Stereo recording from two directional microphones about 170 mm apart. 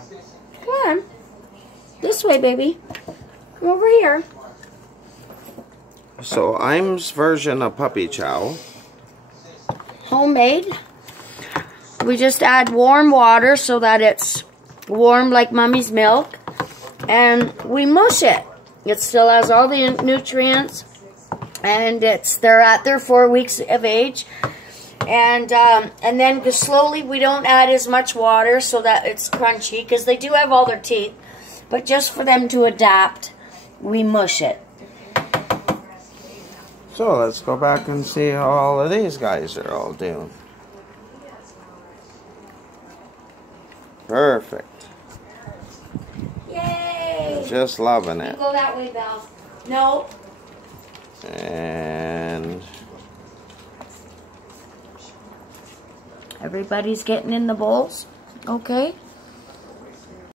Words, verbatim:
Come on. This way, baby. Come over here. So, Im's version of puppy chow. Homemade. We just add warm water so that it's warm like Mommy's milk. And we mush it. It still has all the nutrients. And it's they're at their four weeks of age. And um, and then slowly we don't add as much water so that it's crunchy. Because they do have all their teeth. But just for them to adapt, we mush it. So let's go back and see how all of these guys are all doing. Perfect. Yay! Just loving it. You go that way, Belle. No. And everybody's getting in the bowls. Okay.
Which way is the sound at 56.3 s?
10° left (ahead or behind).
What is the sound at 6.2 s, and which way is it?
Speech, 5° left (ahead or behind).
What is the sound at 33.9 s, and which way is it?
Speech, 35° left (ahead or behind).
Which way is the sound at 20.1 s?
20° left (ahead or behind).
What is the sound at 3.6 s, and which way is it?
Speech, 45° left (ahead or behind).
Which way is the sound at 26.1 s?
50° left (ahead or behind).